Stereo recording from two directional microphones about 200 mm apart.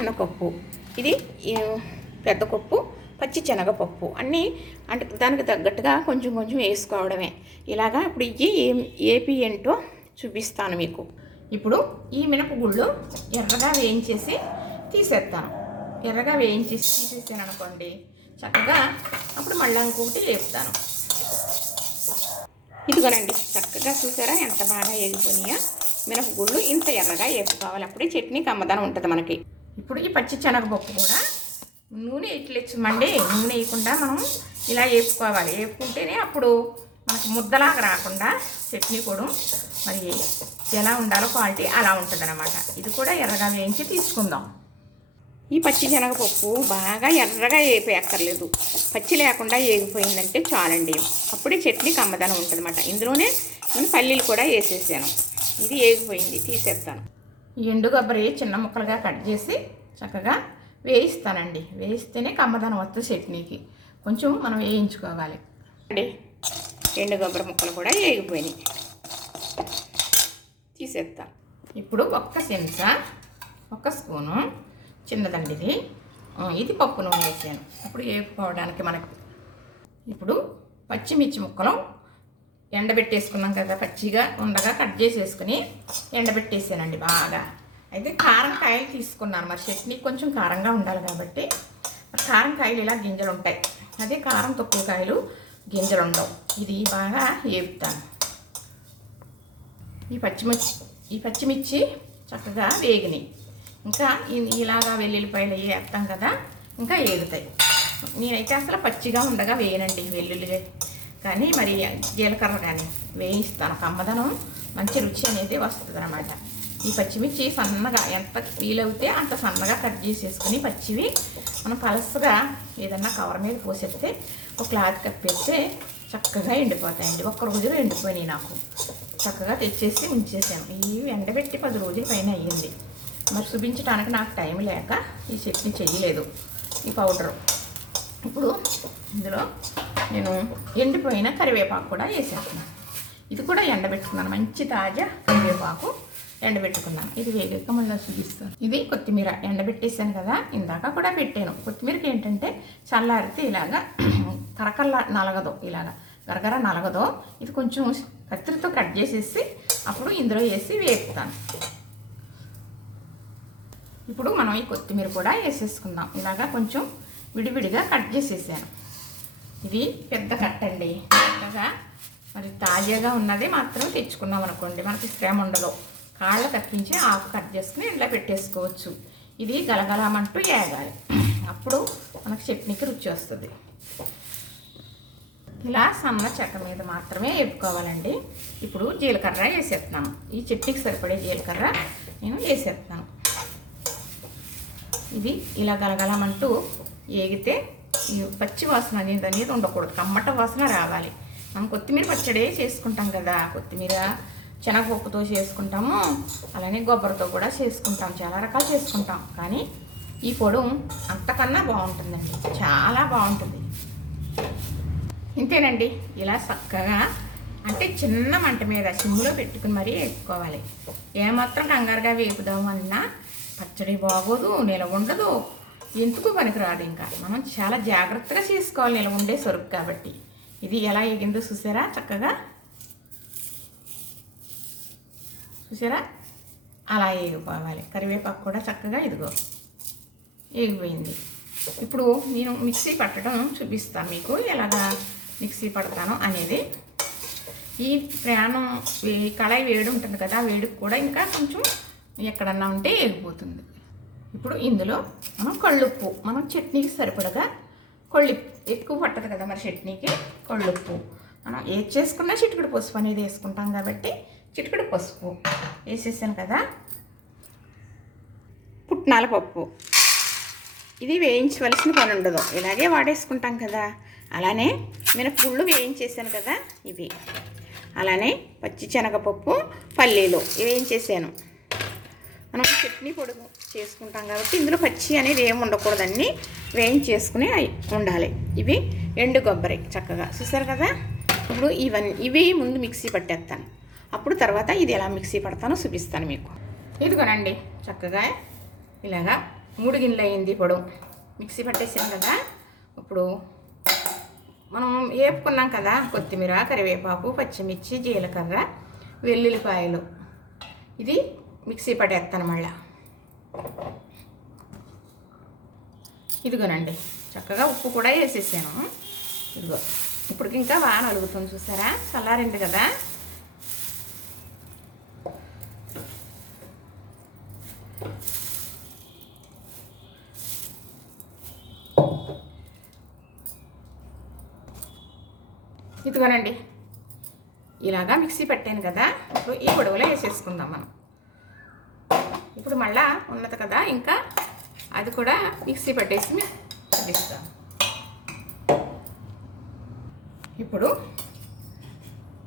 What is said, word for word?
శనగపప్పు, ఇది పెద్ద పప్పు, పచ్చి శనగపప్పు అన్నీ అంటే దానికి తగ్గట్టుగా కొంచెం కొంచెం వేసుకోవడమే. ఇలాగా ఇప్పుడు ఇవి ఏపీ ఏంటో చూపిస్తాను మీకు. ఇప్పుడు ఈ మినపగుళ్ళు ఎర్రగా వేయించేసి తీసేస్తాను. ఎర్రగా వేయించేసి తీసేసాను అనుకోండి చక్కగా, అప్పుడు మళ్ళీ ఇంకొకటి వేపుతాను. ఇదిగోనండి చక్కగా చూసారా ఎంత బాగా వేగిపోయినాయో మినపగుళ్ళు. ఇంత ఎర్రగా వేపుకోవాలి, అప్పుడే చట్నీ కమ్మదనం ఉంటుంది మనకి. ఇప్పుడు ఈ పచ్చి శనగపప్పు కూడా నూనె ఇట్లేచ్చమండి, నూనె వేయకుండా మనం ఇలా వేపుకోవాలి. వేపుకుంటేనే అప్పుడు మనకు ముద్దలాగా రాకుండా చట్నీ కూడా మరి ఎలా ఉండాలో క్వాలిటీ అలా ఉంటుంది అన్నమాట. ఇది కూడా ఎర్రగా వేయించి తీసుకుందాం. ఈ పచ్చి శనగపప్పు బాగా ఎర్రగా వేపేయక్కర్లేదు, పచ్చి లేకుండా వేగిపోయిందంటే చాలండి, అప్పుడే చట్నీ కమ్మదనం ఉంటుంది అన్నమాట. ఇందులోనే నేను పల్లీలు కూడా వేసేసాను. ఇది వేగిపోయింది, తీసేస్తాను. ఎండు కొబ్బరి చిన్న ముక్కలుగా కట్ చేసి చక్కగా వేయిస్తానండి. వేయిస్తేనే కమ్మదనం వస్తుంది చట్నీకి. కొంచెం మనం వేయించుకోవాలి అండి. ఎండు కొబ్బరి ముక్కలు కూడా వేగిపోయినాయి, తీసేస్తాను. ఇప్పుడు ఒక్క చెంచా, ఒక్క స్పూను చిన్నదండి ఇది, ఇది పప్పు నూనె వేసాను ఇప్పుడు వేపుకోవడానికి మనకి. ఇప్పుడు పచ్చిమిర్చి ముక్కలు ఎండబెట్టేసుకున్నాం కదా, పచ్చిగా ఉండగా కట్ చేసేసుకుని ఎండబెట్టేసానండి బాగా. అయితే కారం కాయలు తీసుకున్నాను, మరి చట్నీ కొంచెం కారంగా ఉండాలి కాబట్టి. కారం కాయలు ఇలా గింజలు ఉంటాయి, అదే కారం తక్కువ కాయలు గింజలు ఉండవు. ఇది బాగా వేపుతాను. ఈ పచ్చిమిర్చి ఈ పచ్చిమిర్చి చక్కగా వేగినాయి. ఇంకా ఇలాగా వెల్లుల్లిపాయలు అవి వేస్తాం కదా, ఇంకా వేగుతాయి. నేనైతే అసలు పచ్చిగా ఉండగా వేయనండి వెల్లుల్లి కానీ మరి జీలకర్ర కానీ వేయిస్తాను. కమ్మదనం మంచి రుచి అనేది వస్తుంది అన్నమాట. ఈ పచ్చిమిర్చి సన్నగా ఎంత వీలవుతే అంత సన్నగా కట్ చేసేసుకుని పచ్చివి మనం పలసగా ఏదన్నా కవర్ మీద పోసేస్తే ఒక క్లాత్ కప్పేస్తే చక్కగా ఎండిపోతాయండి. ఒక్క రోజులో ఎండిపోయినాయి నాకు. చక్కగా తెచ్చేసి ఉంచేసాను. ఇవి ఎండబెట్టి పది రోజుల పైన అయ్యింది. మరి చూపించడానికి నాకు టైం లేక ఈ చట్నీ చెయ్యలేదు. ఈ పౌడరు ఇప్పుడు ఇందులో నేను ఎండిపోయిన కరివేపాకు కూడా వేసేస్తున్నాను. ఇది కూడా ఎండబెట్టుకున్నాను, మంచి తాజా కరివేపాకు ఎండబెట్టుకున్నాను. ఇది వేగక మళ్ళీ చూపిస్తాను. ఇది కొత్తిమీర ఎండబెట్టేసాను కదా, ఇందాక కూడా పెట్టాను. కొత్తిమీరకి ఏంటంటే చల్లారితే ఇలాగా కరకల్లా నలగదు, ఇలాగా గరగర నలగదో. ఇది కొంచెం కత్తిరితో కట్ చేసేసి అప్పుడు ఇందులో వేసి వేపుతాను. ఇప్పుడు మనం ఈ కొత్తిమీర కూడా వేసేసుకుందాం. ఇలాగా కొంచెం విడివిడిగా కట్ చేసేసాను. ఇది పెద్ద కట్ట అండి, చక్కగా మరి తాజాగా ఉన్నది మాత్రం తెచ్చుకున్నాం అనుకోండి మనకి శ్రమ ఉండదు. కాళ్ళ తక్కించి ఆకు కట్ చేసుకుని ఇంట్లో పెట్టేసుకోవచ్చు. ఇది గలగలమంటూ వేగాలి, అప్పుడు మనకు చట్నీకి రుచి వస్తుంది. ఇలా సన్న చెక్క మీద మాత్రమే వేపుకోవాలండి. ఇప్పుడు జీలకర్ర వేసేస్తున్నాను. ఈ చట్నీకి సరిపడే జీలకర్ర నేను వేసేస్తున్నాను. ఇది ఇలా గలగలమంటూ ఏగితే ఈ పచ్చి వాసన అనేది అనేది ఉండకూడదు, కమ్మట వాసన రావాలి. మనం కొత్తిమీర పచ్చడి చేసుకుంటాం కదా, కొత్తిమీర శనగపప్పుతో చేసుకుంటాము, అలానే కొబ్బరితో కూడా చేసుకుంటాం, చాలా రకాలు చేసుకుంటాం. కానీ ఈ పొడి అంతకన్నా బాగుంటుందండి, చాలా బాగుంటుంది. ఇంతేనండి. ఇలా చక్కగా అంటే చిన్న మంట మీద సిమ్లో పెట్టుకుని మరీ వేసుకోవాలి. ఏమాత్రం కంగారుగా వేపుదాము అన్నా పచ్చడి బాగోదు, నిలవ ఉండదు, ఎందుకు పనికిరాదు. ఇంకా మనం చాలా జాగ్రత్తగా చేసుకోవాలి నిలవ ఉండే సరుకు కాబట్టి. ఇది ఎలా ఎగిందో చూసారా, చక్కగా చూసారా, అలా ఎగిపోవాలి. కరివేపాకు కూడా చక్కగా ఇదిగో ఎగిపోయింది. ఇప్పుడు నేను మిక్సీ పట్టడం చూపిస్తాను మీకు, ఎలాగా మిక్సీ పడతాను అనేది. ఈ ప్రయాణం కళాయి వేడి ఉంటుంది కదా, వేడికి కూడా ఇంకా కొంచెం ఎక్కడన్నా ఉంటే ఎగిపోతుంది. ఇప్పుడు ఇందులో మనం కళ్ళుప్పు, మనం చట్నీకి సరిపడగా కొళ్ళి ఎక్కువ పట్టదు కదా మరి చట్నీకి, కళ్ళుప్పు మనం ఏది చేసుకున్నా చిటికెడు పసుపు అనేది వేసుకుంటాం కాబట్టి చిటికెడు పసుపు వేసేసాను కదా. పుట్నాల పప్పు, ఇది వేయించవలసిన పని ఉండదు, ఇలాగే వాడేసుకుంటాం కదా. అలానే మినపగుళ్ళు వేయించేసాను కదా ఇవి, అలానే పచ్చి శనగపప్పు, పల్లీలు వేయించేసాను. మనం చట్నీ పొడి చేసుకుంటాం కాబట్టి ఇందులో పచ్చి అనేది ఏమి ఉండకూడదండి, వేయించేసుకుని ఉండాలి. ఇవి ఎండు కొబ్బరి చక్కగా చూసారు కదా. ఇప్పుడు ఇవన్నీ ఇవి ముందు మిక్సీ పట్టేస్తాను, అప్పుడు తర్వాత ఇది ఎలా మిక్సీ పడతానో చూపిస్తాను మీకు. ఇదిగోనండి చక్కగా ఇలాగా మూడు గిన్నెలు అయింది పొడి మిక్సీ పట్టేసాం కదా. ఇప్పుడు మనం వేపుకున్నాం కదా కొత్తిమీర, కరివేపాకు, పచ్చిమిర్చి, జీలకర్ర, వెల్లుల్లిపాయలు, ఇది మిక్సీ పట్టేస్తాను మళ్ళా. ఇదిగోనండి చక్కగా ఉప్పు కూడా వేసేసాను. ఇదిగో ఇప్పటికి ఇంకా బాగా నలుగుతుంది చూసారా, చల్లారింది కదా. ఇదిగోనండి ఇలాగా మిక్సీ పెట్టాను కదా. ఇప్పుడు ఈ పొడవులో వేసేసుకుందాం మనం. ఇప్పుడు మళ్ళా ఉన్నది కదా, ఇంకా అది కూడా మిక్సీ పట్టేసి చూపిస్తాం. ఇప్పుడు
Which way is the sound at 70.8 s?
Centre (ahead or behind).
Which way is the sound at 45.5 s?
Centre (ahead or behind).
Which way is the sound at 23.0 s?
Centre (ahead or behind).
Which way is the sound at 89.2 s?
20° right (ahead or behind).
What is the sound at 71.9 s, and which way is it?
Speech, 35° right (ahead or behind).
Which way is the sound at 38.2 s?
10° right (ahead or behind).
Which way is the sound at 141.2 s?
20° right (ahead or behind).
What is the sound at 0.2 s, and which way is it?
A woman's voice, centre (ahead or behind).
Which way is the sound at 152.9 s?
15° right (ahead or behind).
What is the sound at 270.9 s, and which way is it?
Dishes, centre (ahead or behind).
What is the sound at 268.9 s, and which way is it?
A woman's voice, centre (ahead or behind).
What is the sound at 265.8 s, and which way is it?
A woman's voice, 5° right (ahead or behind).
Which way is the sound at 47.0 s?
5° right (ahead or behind).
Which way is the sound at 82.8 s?
30° right (ahead or behind).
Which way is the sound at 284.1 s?
Centre (ahead or behind).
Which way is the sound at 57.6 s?
20° right (ahead or behind).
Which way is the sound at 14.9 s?
25° right (ahead or behind).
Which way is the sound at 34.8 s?
Centre (ahead or behind).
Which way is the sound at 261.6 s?
15° right (ahead or behind).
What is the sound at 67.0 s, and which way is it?
Speech, centre (ahead or behind).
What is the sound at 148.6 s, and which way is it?
A woman's voice, 25° right (ahead or behind).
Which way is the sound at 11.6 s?
25° right (ahead or behind).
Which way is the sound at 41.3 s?
5° right (ahead or behind).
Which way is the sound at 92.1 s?
15° right (ahead or behind).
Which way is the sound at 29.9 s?
15° right (ahead or behind).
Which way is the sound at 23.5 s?
Centre (ahead or behind).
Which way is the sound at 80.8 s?
30° right (ahead or behind).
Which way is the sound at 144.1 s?
10° right (ahead or behind).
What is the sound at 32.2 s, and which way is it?
Speech, centre (ahead or behind).